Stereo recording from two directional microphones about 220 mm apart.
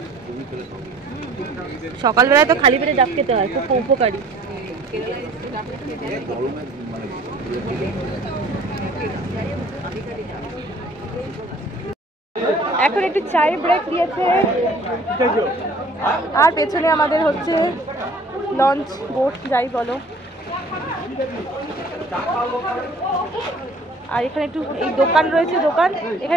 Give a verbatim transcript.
সকালবেলায় তো খালি পেটে ডাব খেতে হয়, খুব উপকারী। এখন একটু চায়ের ব্রেক দিয়েছে, আর পেছনে আমাদের হচ্ছে লঞ্চ বোট যাই বলো। আর এখানে একটু এই দোকান রয়েছে, দোকান এখানে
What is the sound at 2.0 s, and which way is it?
Speech, 15° right (ahead or behind).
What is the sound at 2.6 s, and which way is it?
A woman's voice, 25° right (ahead or behind).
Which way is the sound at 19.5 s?
10° left (ahead or behind).